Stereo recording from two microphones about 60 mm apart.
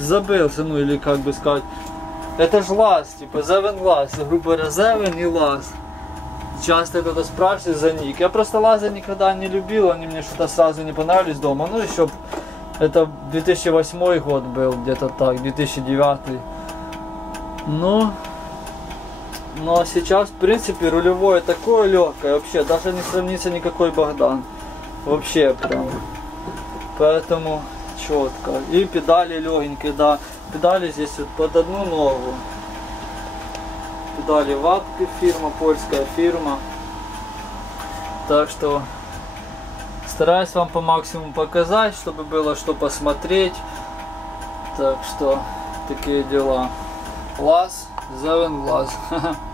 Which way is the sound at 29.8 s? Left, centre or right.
Left.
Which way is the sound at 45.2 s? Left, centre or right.
Centre.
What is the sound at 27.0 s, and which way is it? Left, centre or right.
Speech, left.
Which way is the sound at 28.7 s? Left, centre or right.
Left.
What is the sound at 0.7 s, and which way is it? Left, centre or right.
Speech, centre.